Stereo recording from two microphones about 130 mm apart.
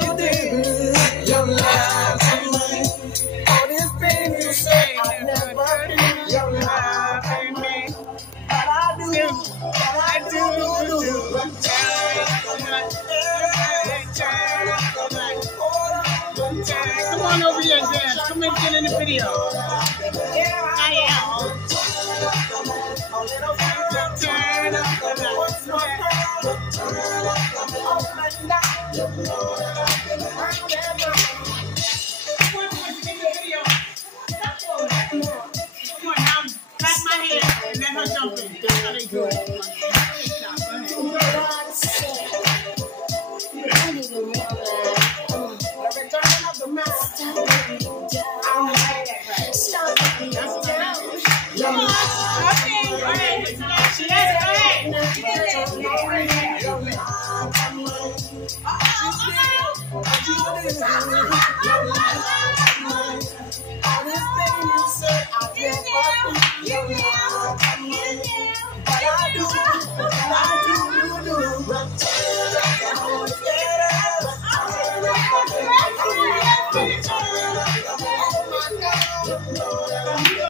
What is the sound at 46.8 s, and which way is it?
Music, 20° left (ahead or behind).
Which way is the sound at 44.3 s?
25° left (ahead or behind).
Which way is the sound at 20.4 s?
35° left (ahead or behind).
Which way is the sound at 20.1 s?
20° left (ahead or behind).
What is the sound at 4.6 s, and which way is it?
Music, 35° left (ahead or behind).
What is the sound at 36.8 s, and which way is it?
Music, 20° left (ahead or behind).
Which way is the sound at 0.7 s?
55° left (ahead or behind).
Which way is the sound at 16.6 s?
20° left (ahead or behind).